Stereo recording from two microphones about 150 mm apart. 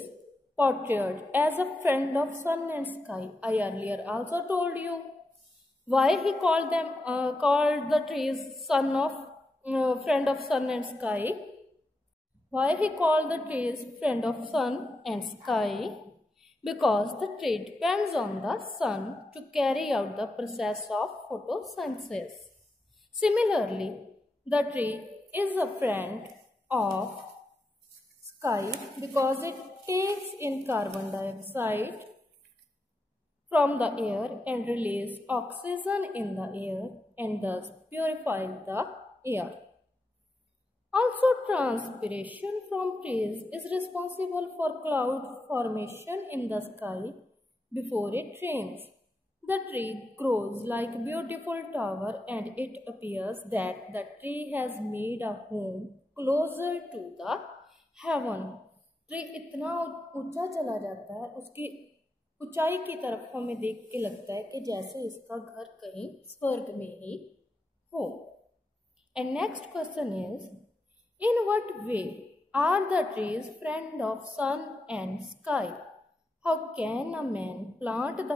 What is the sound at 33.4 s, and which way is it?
A woman's voice, 10° right (ahead or behind).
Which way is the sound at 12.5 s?
10° right (ahead or behind).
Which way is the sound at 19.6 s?
Centre (ahead or behind).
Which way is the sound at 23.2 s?
5° right (ahead or behind).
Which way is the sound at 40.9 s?
10° right (ahead or behind).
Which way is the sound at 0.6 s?
15° right (ahead or behind).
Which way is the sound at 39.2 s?
15° right (ahead or behind).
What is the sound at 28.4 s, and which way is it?
A woman's voice, 20° right (ahead or behind).